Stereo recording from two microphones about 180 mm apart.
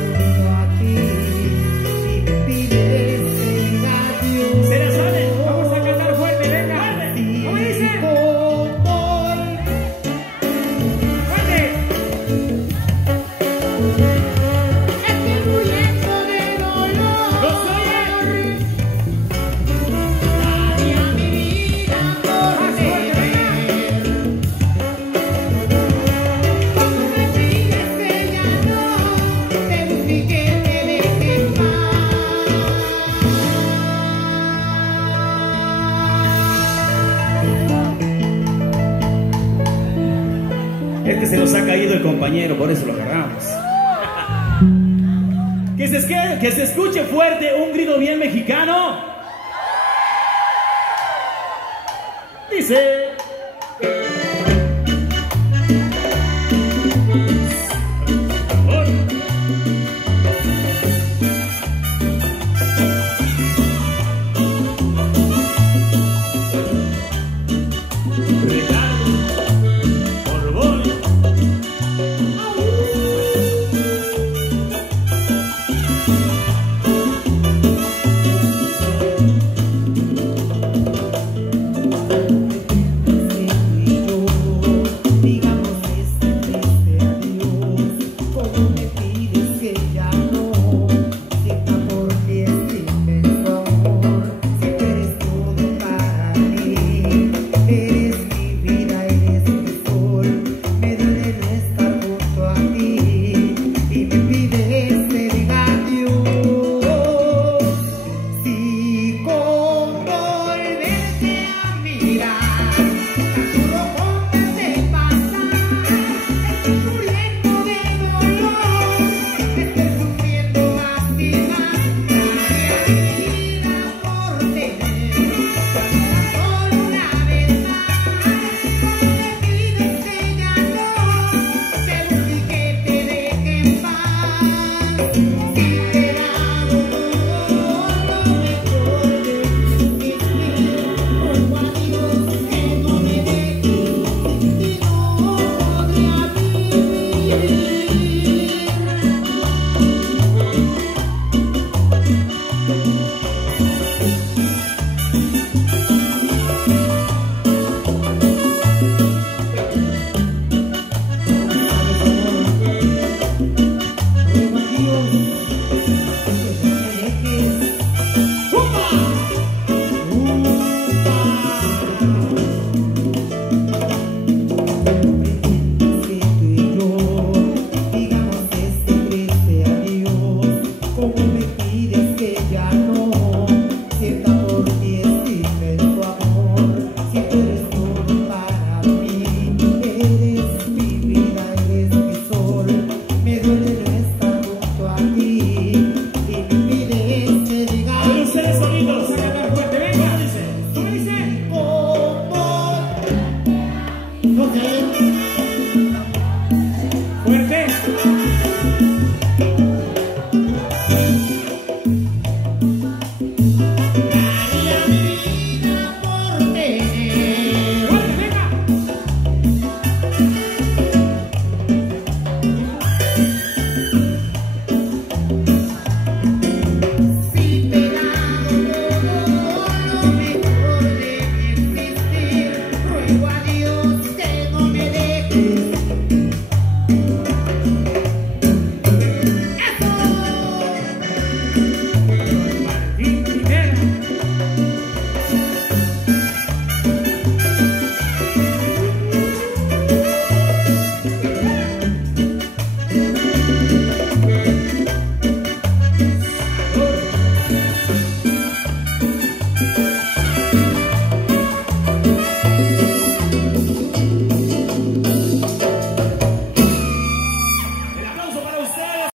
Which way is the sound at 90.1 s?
35° right (ahead or behind).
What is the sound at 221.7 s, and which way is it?
Music, 45° right (ahead or behind).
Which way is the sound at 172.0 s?
35° right (ahead or behind).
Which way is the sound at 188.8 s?
35° right (ahead or behind).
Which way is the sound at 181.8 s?
35° right (ahead or behind).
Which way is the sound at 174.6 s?
40° right (ahead or behind).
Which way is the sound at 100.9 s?
35° right (ahead or behind).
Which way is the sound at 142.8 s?
35° right (ahead or behind).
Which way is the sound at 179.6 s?
35° right (ahead or behind).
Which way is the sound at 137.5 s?
40° right (ahead or behind).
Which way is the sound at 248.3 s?
40° right (ahead or behind).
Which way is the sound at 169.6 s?
35° right (ahead or behind).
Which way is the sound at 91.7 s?
40° right (ahead or behind).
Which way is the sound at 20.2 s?
35° right (ahead or behind).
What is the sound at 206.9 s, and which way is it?
Salsa music, 40° right (ahead or behind).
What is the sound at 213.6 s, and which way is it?
Salsa music, 40° right (ahead or behind).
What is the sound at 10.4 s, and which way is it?
Music, 40° right (ahead or behind).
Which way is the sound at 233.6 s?
40° right (ahead or behind).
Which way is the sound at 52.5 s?
40° right (ahead or behind).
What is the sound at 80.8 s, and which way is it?
Music, 35° right (ahead or behind).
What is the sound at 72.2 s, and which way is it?
Music, 35° right (ahead or behind).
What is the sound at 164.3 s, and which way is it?
Music, 35° right (ahead or behind).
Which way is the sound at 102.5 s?
40° right (ahead or behind).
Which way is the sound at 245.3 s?
40° right (ahead or behind).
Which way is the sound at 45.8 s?
40° right (ahead or behind).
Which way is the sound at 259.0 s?
30° right (ahead or behind).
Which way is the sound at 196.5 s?
35° right (ahead or behind).